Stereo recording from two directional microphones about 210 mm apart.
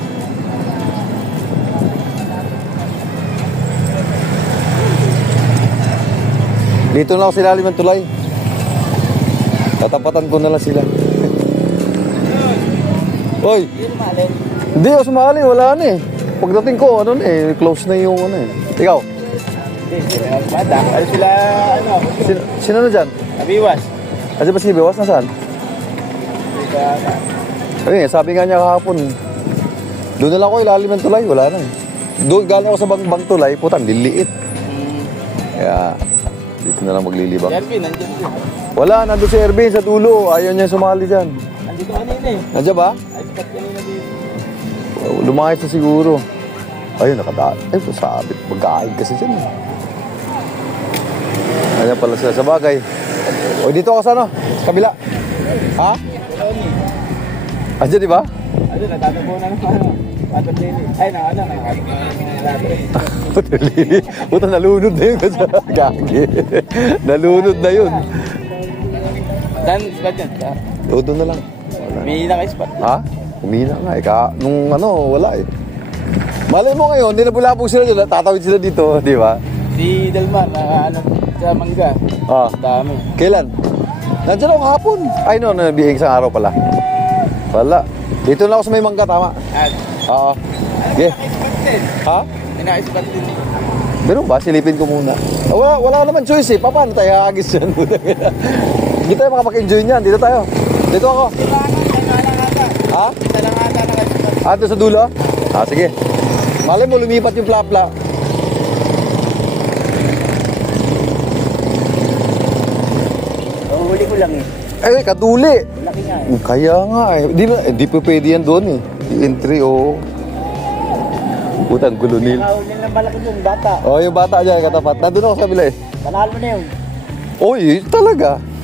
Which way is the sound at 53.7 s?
15° right (ahead or behind).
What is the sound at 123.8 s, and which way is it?
Speech, 20° left (ahead or behind).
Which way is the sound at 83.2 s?
35° right (ahead or behind).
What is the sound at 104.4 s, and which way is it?
Speech, 10° right (ahead or behind).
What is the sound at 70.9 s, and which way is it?
Speech, 30° right (ahead or behind).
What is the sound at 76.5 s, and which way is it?
Speech, 20° right (ahead or behind).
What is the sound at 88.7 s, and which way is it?
Speech, 20° right (ahead or behind).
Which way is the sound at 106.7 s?
30° right (ahead or behind).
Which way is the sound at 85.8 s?
5° right (ahead or behind).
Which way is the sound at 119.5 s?
15° right (ahead or behind).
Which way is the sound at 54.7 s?
35° right (ahead or behind).